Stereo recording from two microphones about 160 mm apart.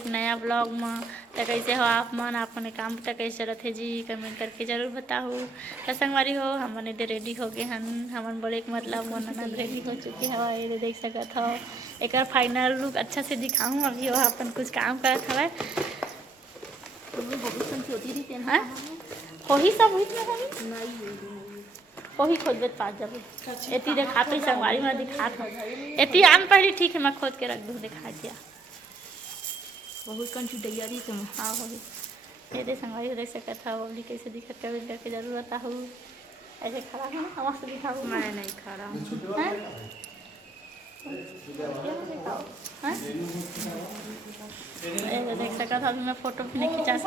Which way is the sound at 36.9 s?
30° right (ahead or behind).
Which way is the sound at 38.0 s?
5° left (ahead or behind).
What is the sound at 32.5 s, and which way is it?
A woman's voice, 20° right (ahead or behind).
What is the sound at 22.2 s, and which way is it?
A woman's voice, 10° left (ahead or behind).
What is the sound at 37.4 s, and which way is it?
A woman's voice, 15° right (ahead or behind).